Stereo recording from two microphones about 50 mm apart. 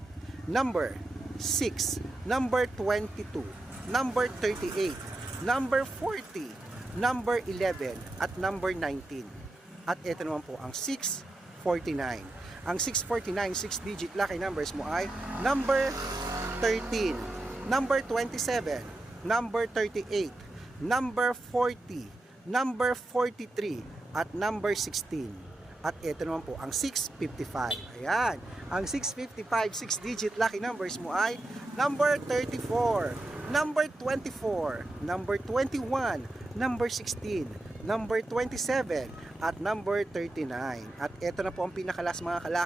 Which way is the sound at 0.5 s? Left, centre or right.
Centre.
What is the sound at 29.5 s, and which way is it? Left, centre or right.
Speech, centre.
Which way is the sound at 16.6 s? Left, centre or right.
Centre.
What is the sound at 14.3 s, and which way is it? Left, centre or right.
Speech, centre.